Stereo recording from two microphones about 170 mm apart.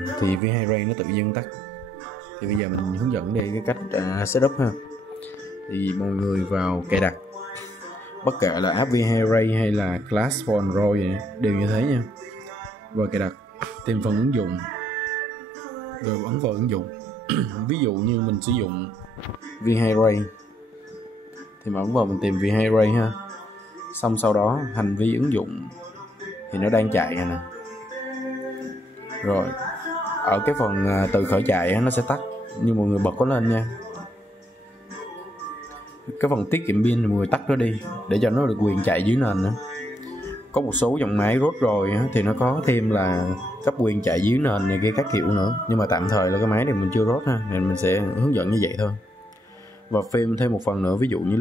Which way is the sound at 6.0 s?
Centre (ahead or behind).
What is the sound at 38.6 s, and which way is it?
Speech, 10° left (ahead or behind).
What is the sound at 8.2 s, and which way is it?
Speech, 15° left (ahead or behind).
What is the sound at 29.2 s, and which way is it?
Speech, 10° left (ahead or behind).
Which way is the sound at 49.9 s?
20° left (ahead or behind).